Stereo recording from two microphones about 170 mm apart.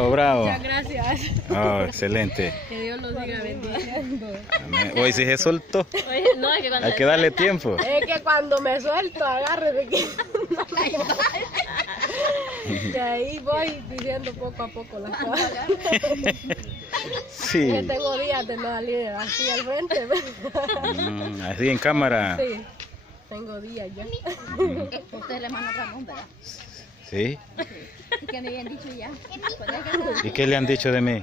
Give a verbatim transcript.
Bravo. Muchas gracias. Oh, excelente. Que Dios los siga bendiciendo. Hoy sí se soltó. Oye, no, es que cuando hay que darle suelta. tiempo. Es que cuando me suelto, agarre de que... Y ahí voy diciendo poco a poco las cosas. Sí. Yo tengo días de no salir así al frente. Mm, así en cámara. Sí, tengo días ya. Mm. Usted le manda Ramón, ¿verdad? Sí. ¿Y qué me habían dicho ya? ¿Y qué le han dicho de mí?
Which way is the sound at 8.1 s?
15° right (ahead or behind).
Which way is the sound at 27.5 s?
60° left (ahead or behind).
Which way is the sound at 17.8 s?
15° right (ahead or behind).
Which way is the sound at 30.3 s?
5° left (ahead or behind).